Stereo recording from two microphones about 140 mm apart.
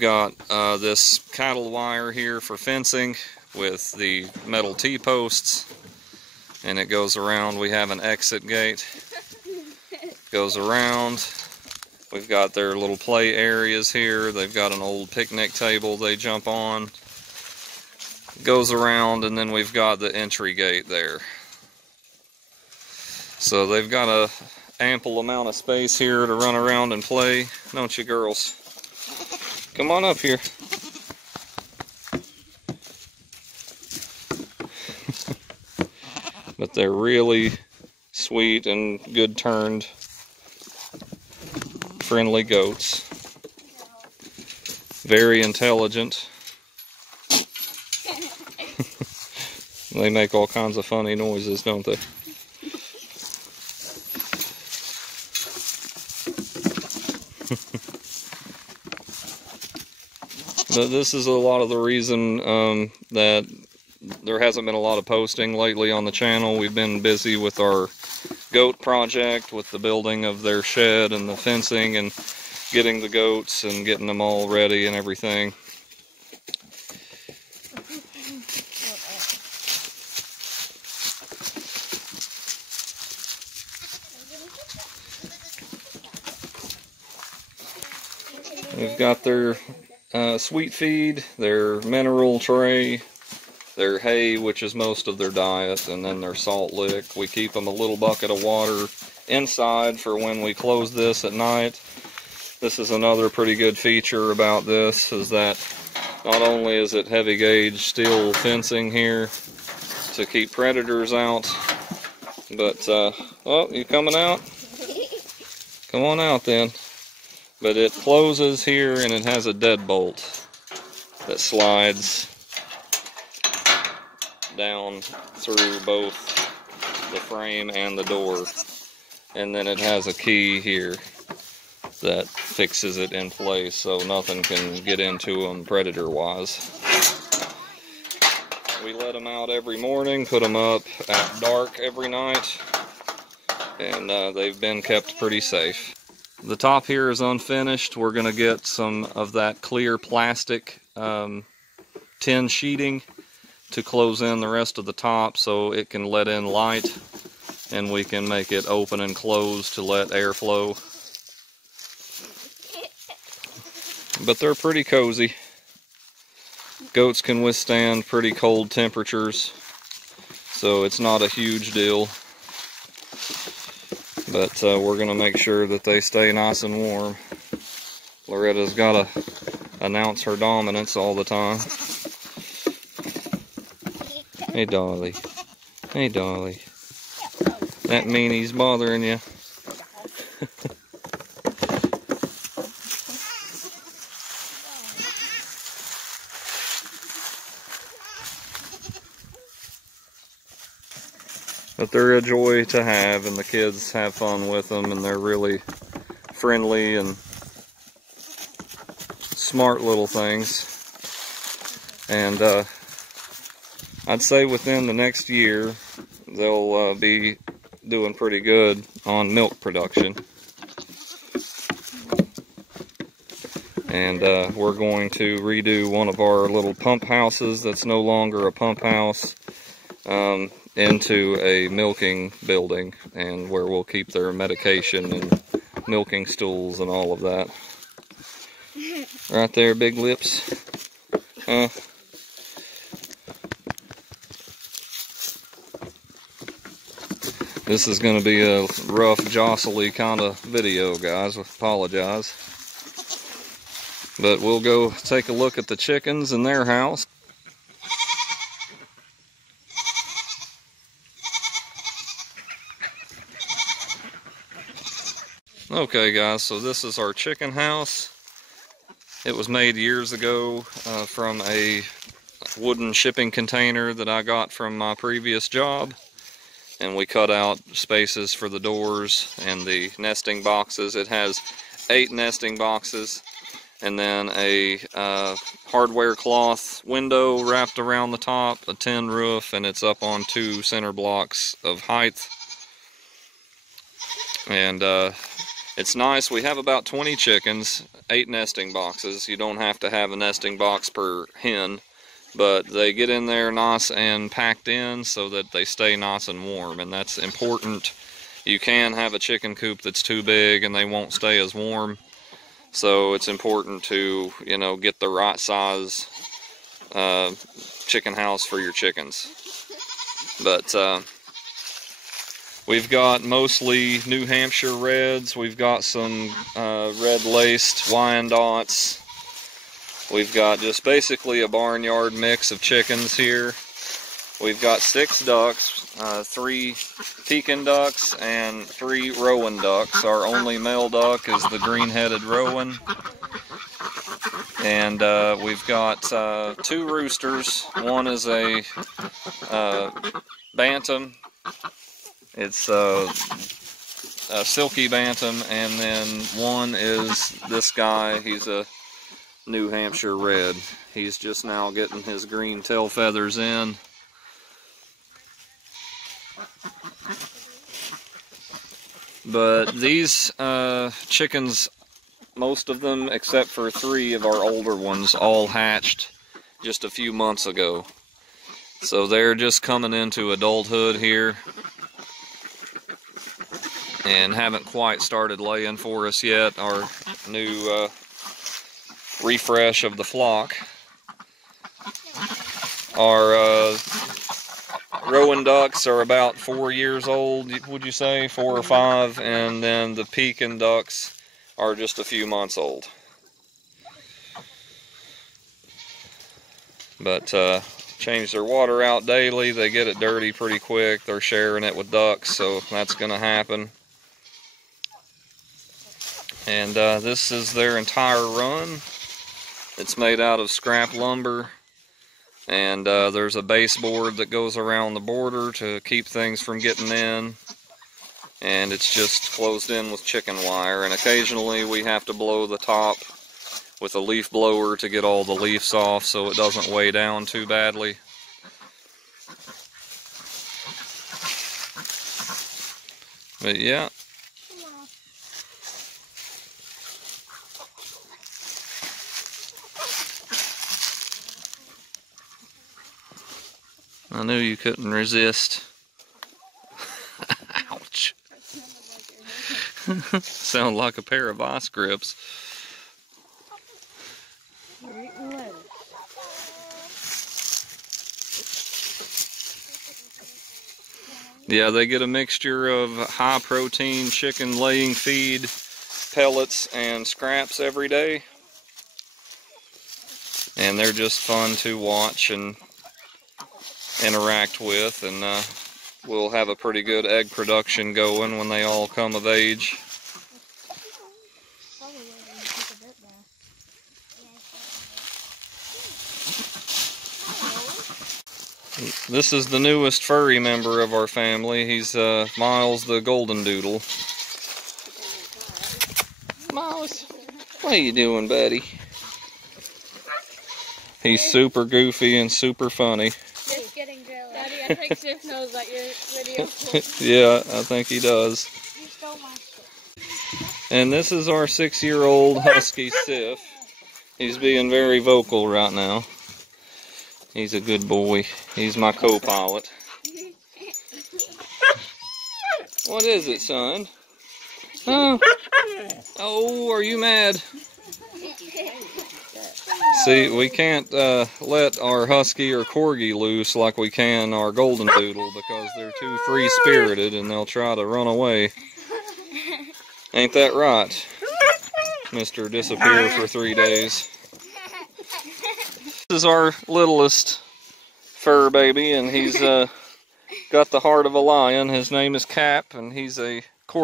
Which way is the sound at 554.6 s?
Centre (ahead or behind).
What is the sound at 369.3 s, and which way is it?
Speech, 15° right (ahead or behind).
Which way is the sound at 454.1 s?
5° left (ahead or behind).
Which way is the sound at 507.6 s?
5° right (ahead or behind).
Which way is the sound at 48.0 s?
40° left (ahead or behind).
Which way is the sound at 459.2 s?
5° left (ahead or behind).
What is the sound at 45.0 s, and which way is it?
Speech, centre (ahead or behind).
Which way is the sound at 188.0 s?
Centre (ahead or behind).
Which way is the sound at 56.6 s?
5° right (ahead or behind).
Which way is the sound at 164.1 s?
5° right (ahead or behind).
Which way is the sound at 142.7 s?
15° right (ahead or behind).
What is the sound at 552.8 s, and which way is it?
Speech, 5° left (ahead or behind).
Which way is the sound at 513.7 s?
90° right.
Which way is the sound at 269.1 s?
Centre (ahead or behind).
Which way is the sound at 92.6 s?
10° left (ahead or behind).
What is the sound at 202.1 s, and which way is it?
Speech, 20° left (ahead or behind).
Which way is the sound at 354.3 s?
Centre (ahead or behind).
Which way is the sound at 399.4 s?
Centre (ahead or behind).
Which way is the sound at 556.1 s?
5° left (ahead or behind).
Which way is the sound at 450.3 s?
15° left (ahead or behind).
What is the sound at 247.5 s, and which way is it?
Speech, 5° right (ahead or behind).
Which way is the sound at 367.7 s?
55° right (ahead or behind).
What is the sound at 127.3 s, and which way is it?
Speech, centre (ahead or behind).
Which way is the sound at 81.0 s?
35° right (ahead or behind).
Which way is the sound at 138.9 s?
10° right (ahead or behind).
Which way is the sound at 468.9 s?
90° left.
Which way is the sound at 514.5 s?
10° right (ahead or behind).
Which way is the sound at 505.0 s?
35° right (ahead or behind).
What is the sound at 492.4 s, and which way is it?
Slosh, centre (ahead or behind).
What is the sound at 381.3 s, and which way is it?
Speech, 55° right (ahead or behind).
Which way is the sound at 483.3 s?
30° left (ahead or behind).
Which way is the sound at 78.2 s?
85° right.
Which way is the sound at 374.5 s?
30° right (ahead or behind).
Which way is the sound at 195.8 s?
Centre (ahead or behind).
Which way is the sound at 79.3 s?
55° right (ahead or behind).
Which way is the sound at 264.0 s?
65° right (ahead or behind).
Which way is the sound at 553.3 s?
5° right (ahead or behind).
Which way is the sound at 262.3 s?
85° right.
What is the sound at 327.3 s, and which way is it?
Speech, centre (ahead or behind).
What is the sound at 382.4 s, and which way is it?
Livestock, 55° right (ahead or behind).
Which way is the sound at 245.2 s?
20° right (ahead or behind).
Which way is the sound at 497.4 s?
40° right (ahead or behind).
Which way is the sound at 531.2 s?
Centre (ahead or behind).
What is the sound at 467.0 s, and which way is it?
Crumpling, 20° left (ahead or behind).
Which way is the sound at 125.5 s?
20° right (ahead or behind).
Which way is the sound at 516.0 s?
45° left (ahead or behind).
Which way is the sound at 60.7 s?
Centre (ahead or behind).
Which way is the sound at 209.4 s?
20° left (ahead or behind).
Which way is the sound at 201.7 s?
15° left (ahead or behind).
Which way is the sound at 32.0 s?
25° right (ahead or behind).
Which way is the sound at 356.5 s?
15° left (ahead or behind).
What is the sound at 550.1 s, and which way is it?
Speech, 5° right (ahead or behind).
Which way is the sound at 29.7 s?
Centre (ahead or behind).